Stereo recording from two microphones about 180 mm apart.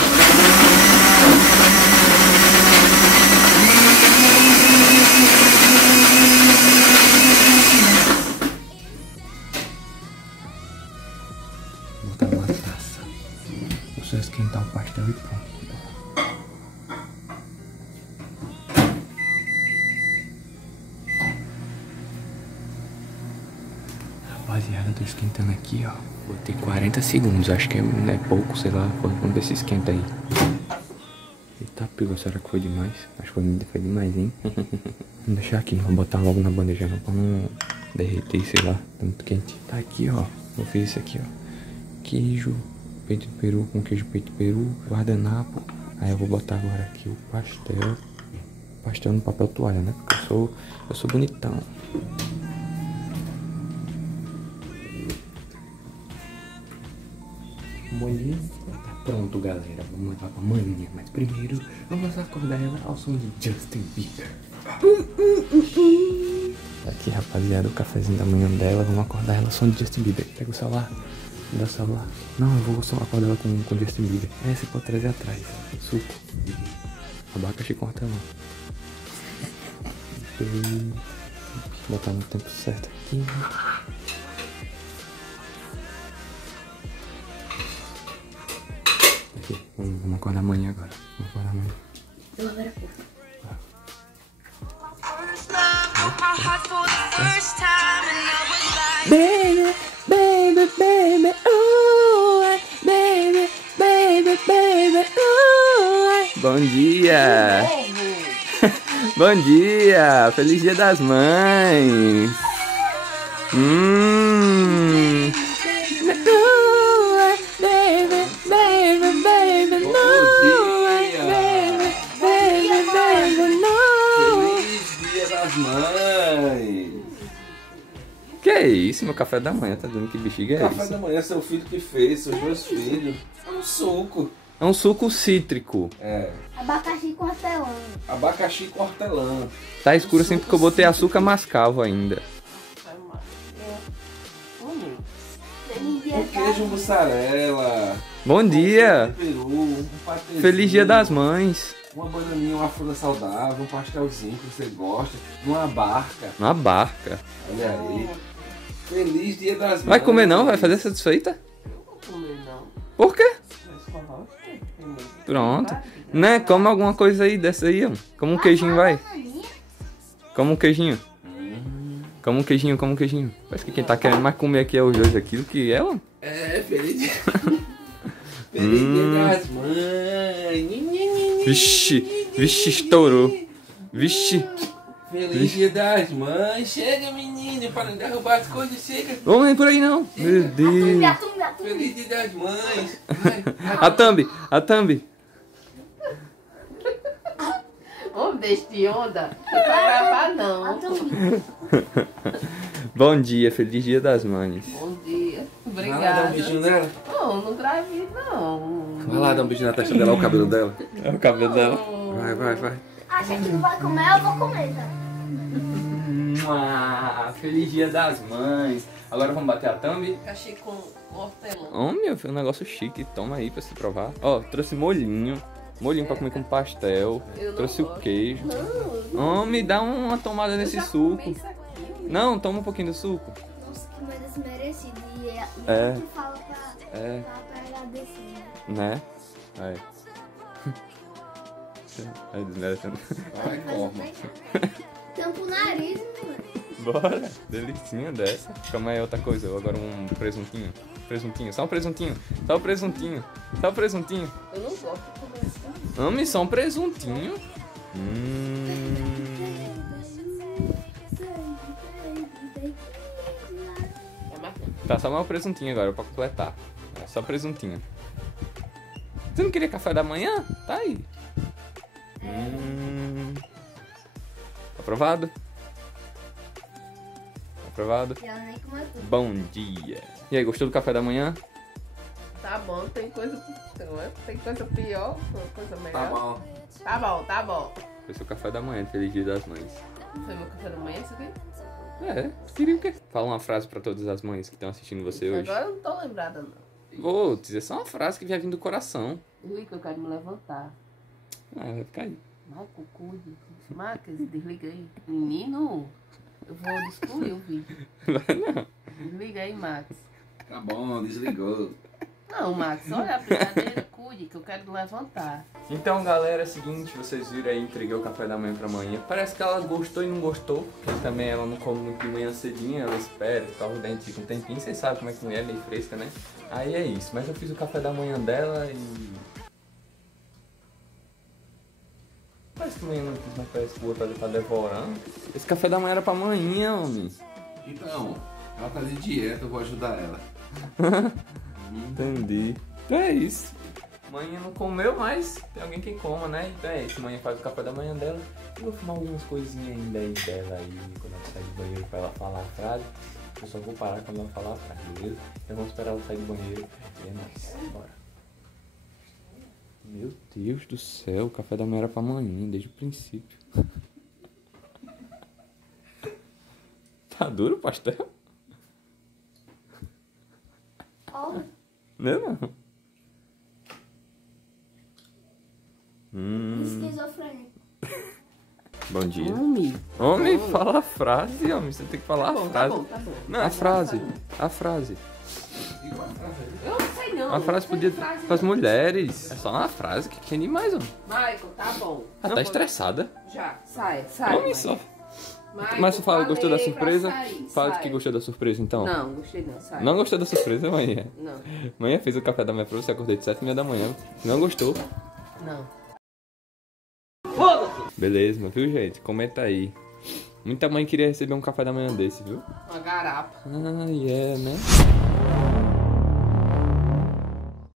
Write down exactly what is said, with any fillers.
Vou botar numa taça. Vou só esquentar o pastel e pronto. Rapaziada, tô esquentando aqui, ó. Vou ter quarenta segundos, acho que é, é pouco, sei lá. Vamos ver se esquenta aí. Eita, pegou, será que foi demais? Acho que foi, foi demais, hein? Vamos deixar aqui, não vou botar logo na bandeja não, pra não derreter, sei lá, tá muito quente. Tá aqui, ó, eu fiz isso aqui, ó. Queijo, peito de peru com queijo peito de peru, guardanapo. Aí eu vou botar agora aqui o pastel. Pastel no papel toalha, né? Porque eu sou, eu sou bonitão. Beleza? Tá pronto, galera. Vamos levar pra maninha. Mas primeiro, vamos acordar ela ao som de Justin Bieber. Aqui, rapaziada, o cafezinho da manhã dela. Vamos acordar ela ao som de Justin Bieber. Pega o celular. Dá o celular. Não, eu vou só acordar ela com, com Justin Bieber. É, você pode trazer atrás. Suco. Abacaxi com hortelã. Botar no tempo certo aqui. Vamos, vamos acordar amanhã agora. Vamos acordar amanhã. Eu vou ver a porta. Baby, baby, baby, oh, baby, baby, baby, oh. Bom dia! Bom dia! Feliz Dia das Mães! Hum! Mães. Que é isso, meu café da manhã, tá dizendo que bexiga é isso? Café da manhã é seu filho que fez, seus dois filhos. É um suco. É um suco cítrico. É. Abacaxi com hortelã. Abacaxi com hortelã. Tá escuro sempre que eu botei açúcar mascavo ainda. Um queijo mussarela. Bom dia. Peru, um Feliz Dia das Mães. Uma bananinha, uma fruta saudável, um pastelzinho que você gosta, numa barca. Numa barca. Olha aí. Feliz Dia das Mães. Vai comer não? Vai fazer satisfeita? Eu não vou comer não. Por quê? Pronto. Né? Come alguma coisa aí dessa aí, ó. Como um queijinho, vai. Como um queijinho. Como um queijinho, como um queijinho. Parece que quem tá querendo mais comer aqui é os dois aquilo que ela. É, feliz dia. Feliz hum. Dia das Mães. Vixe, vixe, estourou. Vixe. Feliz vixe. Dia das Mães. Chega, menino, para não derrubar as coisas, chega. Vamos nem por aí não. Chega. Meu Deus. Feliz Dia das Mães. Vai, vai. A Thumb, a Thumb. Ô, deste onda. Não vai gravar não. Bom dia, feliz Dia das Mães. Bom dia. Obrigada. Vai lá dar um beijinho nela? Não, não gravei não. Vai lá dar um beijinho na testa dela, olha o cabelo dela. É o cabelo dela. Vai, vai, vai. A gente não vai comer, eu vou comer, tá? Ah, feliz Dia das Mães. Agora vamos bater a thumb? Cachê com... Hortelã. Oh, meu, foi um negócio chique. Toma aí pra se provar. Ó, trouxe molhinho. Molhinho pra comer com pastel. Trouxe o queijo. Não. Oh, me dá uma tomada nesse suco. Isso aqui, não, toma um pouquinho do suco. Nossa, que mais desmerecido. E é. é. Que fala pra, é. pra agradecer. Né? Aí. Aí desmerecendo. Vai, tampa o nariz, mano. Bora. Delicinha dessa. Calma aí, outra coisa. Agora um presuntinho. Presuntinho. Só um presuntinho. Só um presuntinho. Só um presuntinho. Eu não gosto de comer assim. Ame só um presuntinho. Hum. Tá, só mais um presuntinho agora pra completar. É só presuntinho. Você não queria café da manhã? Tá aí. Hum. Aprovado? Aprovado? Bom dia. E aí, gostou do café da manhã? Tá bom, tem coisa, tem coisa pior, coisa melhor. Tá bom. Tá bom, tá bom. Foi seu café da manhã, feliz dia das mães. Foi meu café da manhã isso aqui? É, queria o quê? Fala uma frase pra todas as mães que estão assistindo você hoje. Agora eu não tô lembrada, não. Vou dizer só uma frase que vai vir do coração. Desliga, eu quero me levantar. Ah, vai ficar aí. Vai, cucu. Marcos, desliga aí. Menino, eu vou destruir o vídeo. Vai não. Desliga aí, Max. Tá bom, desligou. Não, Max, olha a brincadeira, cuide, que eu quero levantar. Então, galera, é o seguinte, vocês viram aí, entreguei o café da manhã pra manhã. Parece que ela gostou e não gostou, porque também ela não come muito de manhã cedinho, ela espera, escova o dente com um tempinho, vocês sabem como é que mulher é bem fresca, né? Aí é isso, mas eu fiz o café da manhã dela e... Parece que amanhã não quis, mas parece que o outro ali tá devorando. Esse café da manhã era pra manhã, homem. Então, ela tá de dieta, eu vou ajudar ela. Entendi. Então é isso. Manhã não comeu, mas tem alguém que coma, né? Então é isso. Manhã faz o café da manhã dela. Eu vou filmar algumas coisinhas ainda aí dela aí. Quando ela sair do banheiro pra ela falar a frase. Eu só vou parar quando ela falar a frase, beleza? Então vamos esperar ela sair do banheiro. E é nóis. Bora. Meu Deus do céu. O café da manhã era pra manhã, desde o princípio. Tá duro o pastel? Olha. Não é não. Hum. Esquizofrênico. Bom dia. Homem. Homem, oh. Fala a frase, homem. Você tem que falar tá bom, a frase. Tá bom, tá bom. Não, a frase. A frase. Eu não sei não. A frase podia para as mulheres. É só uma frase que tem demais, homem. Michael, tá bom. Ela tá estressada. Já, sai, sai. Homem só. Michael, mas você fala, gostou da surpresa? Sair, fala sai. Que gostou da surpresa, então. Não, gostei não, sai. Não gostou da surpresa, manhã? Não. Manhã fez o café da manhã pra você, acordei de sete e meia da manhã. Não gostou? Não. Foda-se! Beleza, viu, gente? Comenta aí. Muita mãe queria receber um café da manhã desse, viu? Uma garapa. Ah, é, yeah, né?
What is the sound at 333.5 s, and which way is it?
Speech, centre (ahead or behind).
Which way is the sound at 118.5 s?
25° right (ahead or behind).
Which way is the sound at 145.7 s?
Centre (ahead or behind).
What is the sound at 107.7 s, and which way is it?
Music, 45° right (ahead or behind).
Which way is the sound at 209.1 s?
40° left (ahead or behind).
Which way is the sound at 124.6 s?
55° right (ahead or behind).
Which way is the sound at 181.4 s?
Centre (ahead or behind).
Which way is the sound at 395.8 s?
30° left (ahead or behind).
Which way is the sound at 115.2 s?
45° right (ahead or behind).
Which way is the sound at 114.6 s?
Centre (ahead or behind).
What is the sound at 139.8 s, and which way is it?
Speech, 5° right (ahead or behind).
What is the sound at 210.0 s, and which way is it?
Speech, 20° left (ahead or behind).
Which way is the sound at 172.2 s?
Centre (ahead or behind).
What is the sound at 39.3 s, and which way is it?
Speech, 15° right (ahead or behind).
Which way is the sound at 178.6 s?
Centre (ahead or behind).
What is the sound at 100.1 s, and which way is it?
Singing, 20° right (ahead or behind).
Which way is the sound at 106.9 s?
10° right (ahead or behind).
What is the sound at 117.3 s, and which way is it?
Female singing, 25° right (ahead or behind).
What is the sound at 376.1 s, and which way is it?
Mantra, 10° left (ahead or behind).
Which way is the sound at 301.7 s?
Centre (ahead or behind).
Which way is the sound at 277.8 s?
Centre (ahead or behind).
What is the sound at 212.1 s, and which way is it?
Speech, 10° left (ahead or behind).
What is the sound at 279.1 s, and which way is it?
Speech, centre (ahead or behind).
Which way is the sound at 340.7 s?
20° left (ahead or behind).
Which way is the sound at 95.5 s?
15° right (ahead or behind).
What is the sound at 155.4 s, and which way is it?
Speech, centre (ahead or behind).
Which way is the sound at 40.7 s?
5° right (ahead or behind).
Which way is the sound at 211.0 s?
50° right (ahead or behind).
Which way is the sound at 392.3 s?
20° left (ahead or behind).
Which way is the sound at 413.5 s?
30° left (ahead or behind).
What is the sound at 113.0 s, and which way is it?
Music, 10° right (ahead or behind).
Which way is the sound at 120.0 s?
25° right (ahead or behind).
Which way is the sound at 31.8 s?
10° right (ahead or behind).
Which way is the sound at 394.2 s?
5° left (ahead or behind).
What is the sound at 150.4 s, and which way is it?
Speech, 5° right (ahead or behind).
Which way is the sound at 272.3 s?
5° right (ahead or behind).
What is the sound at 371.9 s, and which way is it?
Speech, 20° left (ahead or behind).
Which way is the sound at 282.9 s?
Centre (ahead or behind).